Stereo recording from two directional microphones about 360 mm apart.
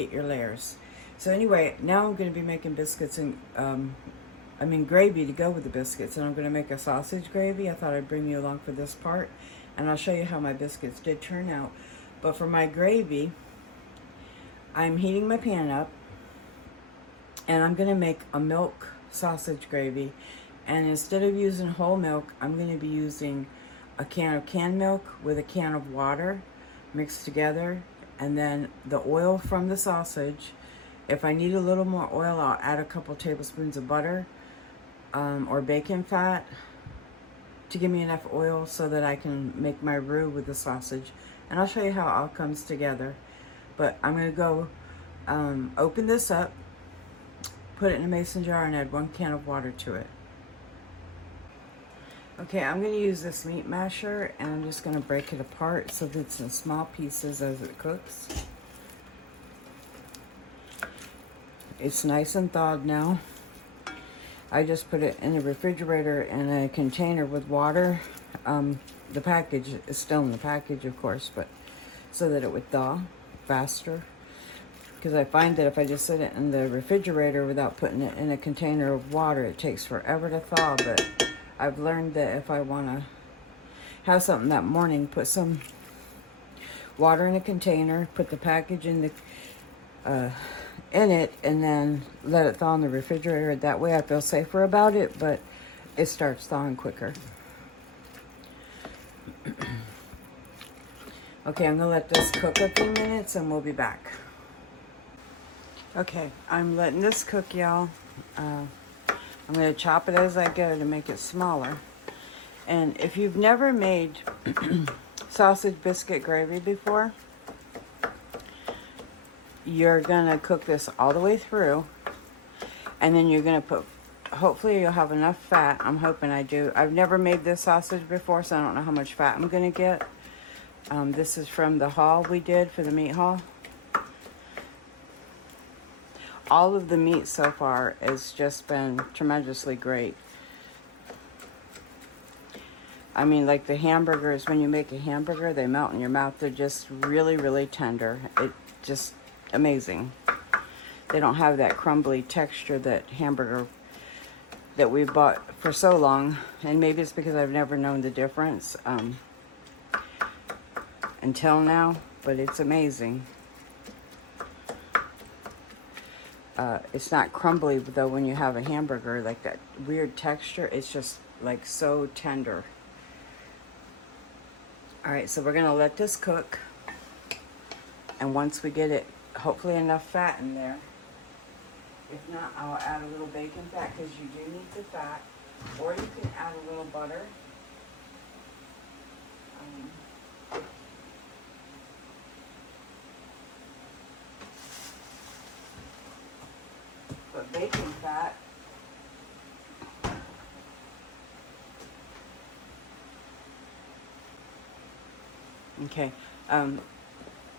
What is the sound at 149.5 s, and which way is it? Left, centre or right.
Speech, centre.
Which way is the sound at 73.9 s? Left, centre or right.
Centre.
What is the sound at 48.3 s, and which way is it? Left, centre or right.
Speech, centre.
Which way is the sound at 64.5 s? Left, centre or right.
Centre.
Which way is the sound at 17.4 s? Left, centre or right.
Centre.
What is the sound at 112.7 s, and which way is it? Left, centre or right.
Speech, centre.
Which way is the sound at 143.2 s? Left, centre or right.
Centre.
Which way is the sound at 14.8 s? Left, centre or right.
Centre.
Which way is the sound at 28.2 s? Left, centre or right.
Centre.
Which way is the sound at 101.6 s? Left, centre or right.
Centre.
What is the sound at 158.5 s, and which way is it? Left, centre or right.
Dishes, left.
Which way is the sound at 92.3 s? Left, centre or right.
Centre.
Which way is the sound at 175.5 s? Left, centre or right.
Left.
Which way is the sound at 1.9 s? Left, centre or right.
Centre.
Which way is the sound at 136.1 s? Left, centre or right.
Centre.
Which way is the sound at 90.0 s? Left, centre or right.
Centre.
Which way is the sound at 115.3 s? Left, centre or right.
Centre.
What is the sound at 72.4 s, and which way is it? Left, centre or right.
Speech, centre.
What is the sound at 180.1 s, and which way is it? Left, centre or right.
Speech, centre.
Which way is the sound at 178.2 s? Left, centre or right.
Centre.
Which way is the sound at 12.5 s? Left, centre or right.
Centre.